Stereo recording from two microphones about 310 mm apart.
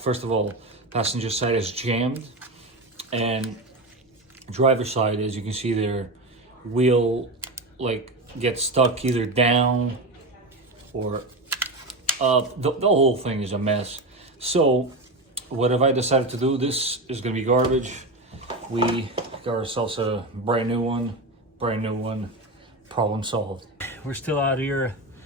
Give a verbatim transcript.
First of all, passenger side is jammed, and driver side, as you can see there, wheel like gets stuck either down or up. The, the whole thing is a mess. So what have I decided to do? This is going to be garbage. We got ourselves a brand new one, brand new one, problem solved. We're still out here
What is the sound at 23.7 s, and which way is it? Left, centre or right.
Speech, centre.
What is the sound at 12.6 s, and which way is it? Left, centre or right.
A man's voice, centre.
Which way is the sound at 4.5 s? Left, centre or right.
Centre.